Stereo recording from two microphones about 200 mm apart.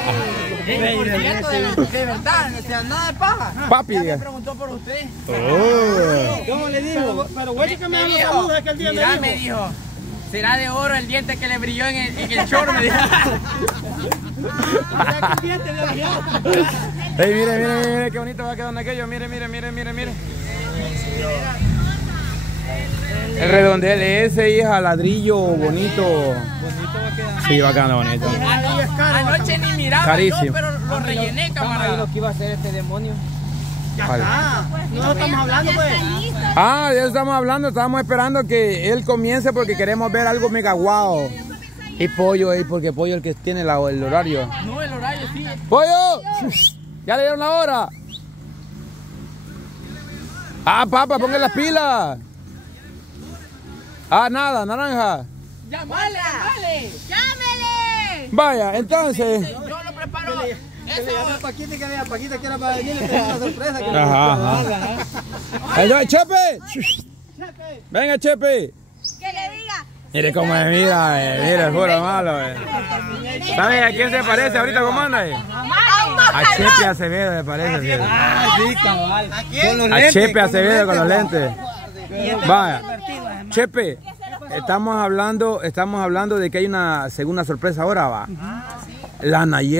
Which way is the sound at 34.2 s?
65° right (ahead or behind).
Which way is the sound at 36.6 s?
5° right (ahead or behind).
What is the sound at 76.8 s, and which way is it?
Speech, 10° right (ahead or behind).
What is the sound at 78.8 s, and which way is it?
Speech, 25° right (ahead or behind).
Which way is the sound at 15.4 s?
55° right (ahead or behind).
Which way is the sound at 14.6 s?
10° right (ahead or behind).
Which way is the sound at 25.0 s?
25° right (ahead or behind).